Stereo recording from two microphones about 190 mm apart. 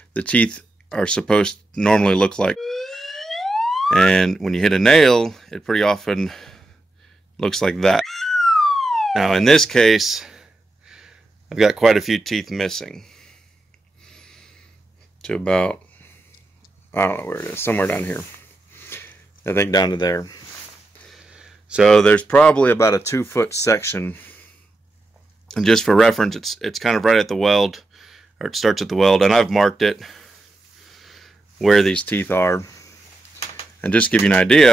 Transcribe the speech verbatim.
the teeth are supposed to normally look like. And when you hit a nail, it pretty often looks like that. Now in this case, I've got quite a few teeth missing. To about, I don't know where it is, somewhere down here. I think down to there. So there's probably about a two foot section. And just for reference, it's it's kind of right at the weld, or it starts at the weld, and I've marked it where these teeth are. And just to give you an idea,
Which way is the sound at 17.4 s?
10° left (ahead or behind).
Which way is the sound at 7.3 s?
Centre (ahead or behind).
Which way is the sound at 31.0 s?
Centre (ahead or behind).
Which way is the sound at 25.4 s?
5° left (ahead or behind).